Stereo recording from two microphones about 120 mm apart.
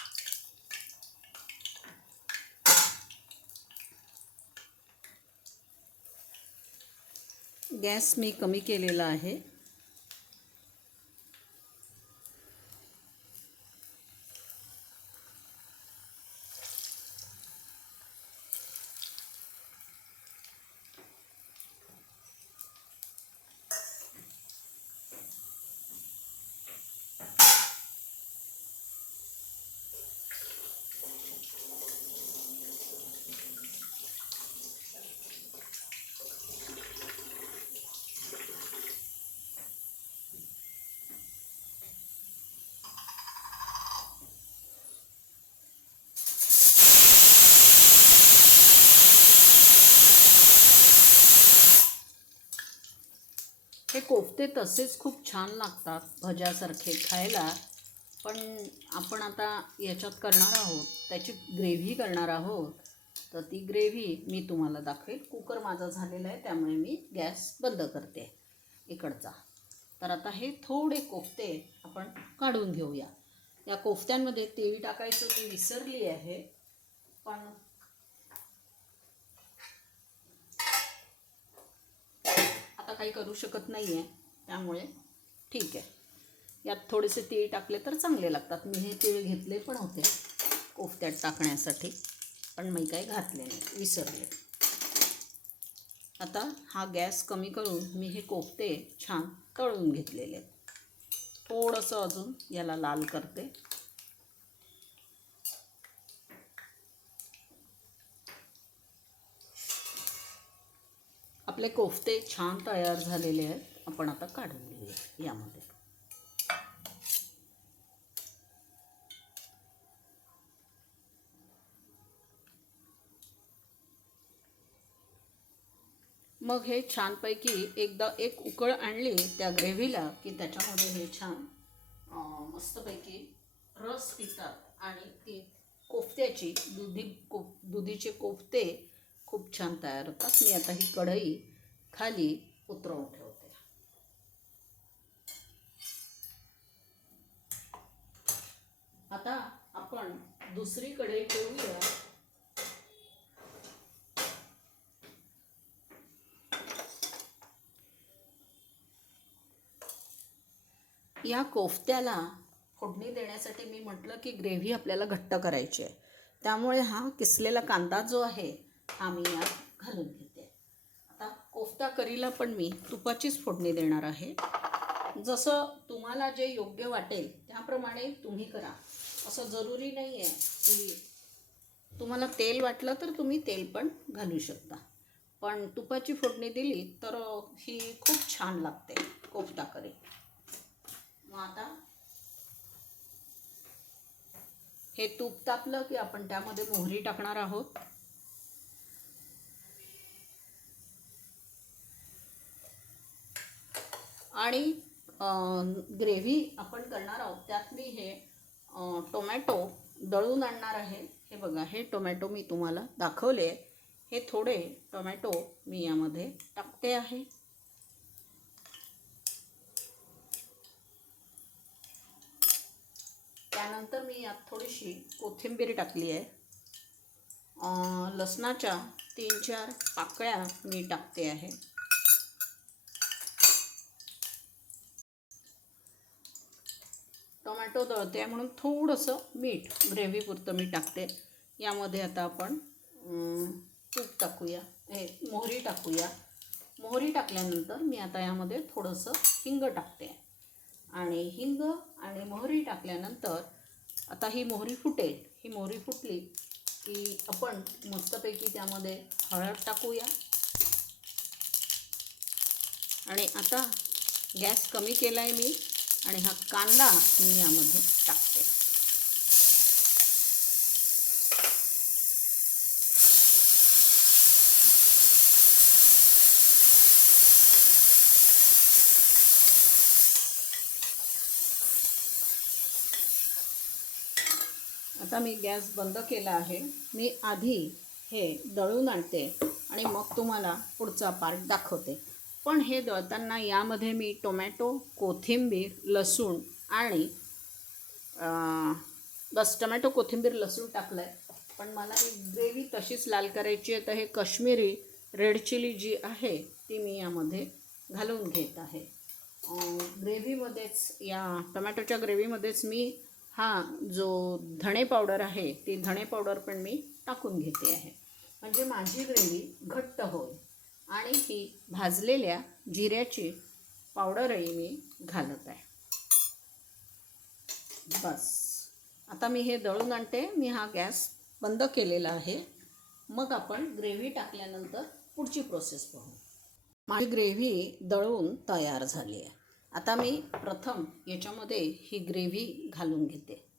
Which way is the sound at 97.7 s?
10° left (ahead or behind).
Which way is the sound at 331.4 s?
40° right (ahead or behind).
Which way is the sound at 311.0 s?
Centre (ahead or behind).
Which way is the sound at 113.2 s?
20° left (ahead or behind).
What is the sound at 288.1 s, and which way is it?
Speech, 40° right (ahead or behind).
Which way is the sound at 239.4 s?
15° left (ahead or behind).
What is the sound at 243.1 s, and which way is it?
Speech, 15° left (ahead or behind).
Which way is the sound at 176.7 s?
20° right (ahead or behind).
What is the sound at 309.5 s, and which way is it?
Speech, 30° left (ahead or behind).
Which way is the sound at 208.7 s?
5° right (ahead or behind).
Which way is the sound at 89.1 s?
30° left (ahead or behind).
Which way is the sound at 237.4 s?
30° left (ahead or behind).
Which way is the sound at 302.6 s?
15° left (ahead or behind).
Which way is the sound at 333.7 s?
55° right (ahead or behind).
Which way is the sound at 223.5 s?
Centre (ahead or behind).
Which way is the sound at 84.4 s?
5° right (ahead or behind).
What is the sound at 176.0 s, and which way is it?
Speech, 10° right (ahead or behind).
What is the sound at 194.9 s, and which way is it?
Speech, 10° left (ahead or behind).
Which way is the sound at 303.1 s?
5° right (ahead or behind).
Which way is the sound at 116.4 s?
5° right (ahead or behind).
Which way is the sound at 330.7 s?
15° right (ahead or behind).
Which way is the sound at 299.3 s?
5° right (ahead or behind).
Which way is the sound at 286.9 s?
30° right (ahead or behind).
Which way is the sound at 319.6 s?
35° left (ahead or behind).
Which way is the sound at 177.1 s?
35° right (ahead or behind).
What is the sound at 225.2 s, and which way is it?
Speech, 5° right (ahead or behind).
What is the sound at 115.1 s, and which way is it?
Dishes, 15° left (ahead or behind).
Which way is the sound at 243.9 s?
5° left (ahead or behind).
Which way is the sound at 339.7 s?
15° right (ahead or behind).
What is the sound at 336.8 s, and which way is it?
Speech, 30° right (ahead or behind).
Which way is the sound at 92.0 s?
35° left (ahead or behind).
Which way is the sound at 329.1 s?
5° right (ahead or behind).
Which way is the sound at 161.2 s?
10° right (ahead or behind).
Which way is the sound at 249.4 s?
5° left (ahead or behind).